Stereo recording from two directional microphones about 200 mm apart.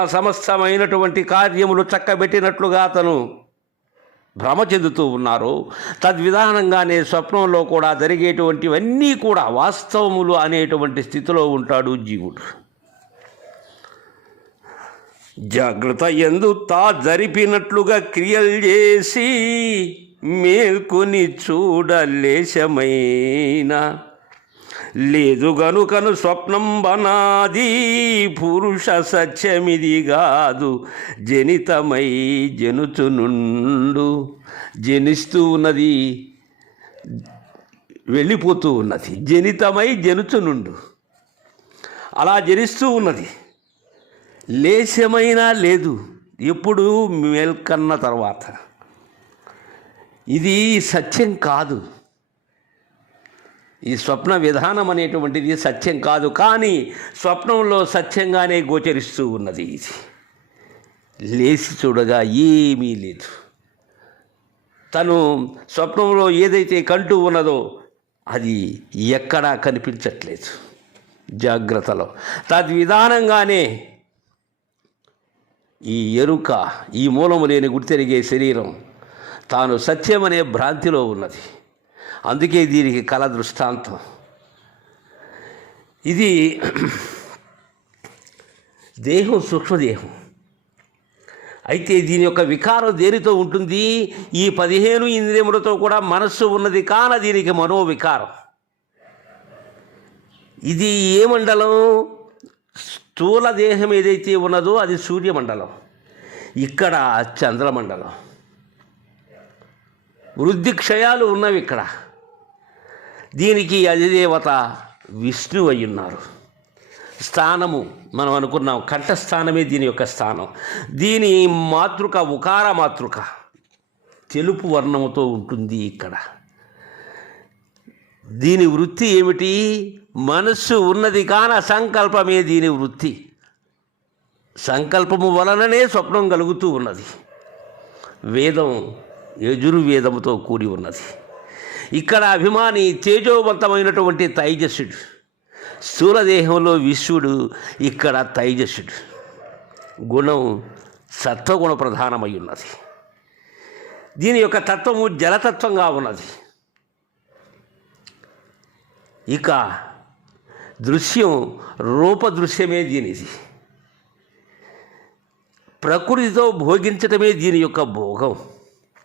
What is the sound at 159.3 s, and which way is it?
Speech, 40° right (ahead or behind).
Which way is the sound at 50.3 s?
45° right (ahead or behind).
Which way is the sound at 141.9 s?
45° right (ahead or behind).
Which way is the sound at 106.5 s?
45° right (ahead or behind).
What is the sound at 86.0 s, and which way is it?
Speech, 40° right (ahead or behind).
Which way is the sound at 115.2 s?
45° right (ahead or behind).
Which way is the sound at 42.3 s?
35° right (ahead or behind).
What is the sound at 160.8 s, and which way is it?
A man's voice, 45° right (ahead or behind).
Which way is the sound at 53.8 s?
40° right (ahead or behind).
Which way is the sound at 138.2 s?
45° right (ahead or behind).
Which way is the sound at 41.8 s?
35° right (ahead or behind).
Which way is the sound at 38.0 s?
35° right (ahead or behind).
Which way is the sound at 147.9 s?
35° right (ahead or behind).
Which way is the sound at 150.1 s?
50° right (ahead or behind).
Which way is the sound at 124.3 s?
40° right (ahead or behind).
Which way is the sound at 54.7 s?
30° right (ahead or behind).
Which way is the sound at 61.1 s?
45° right (ahead or behind).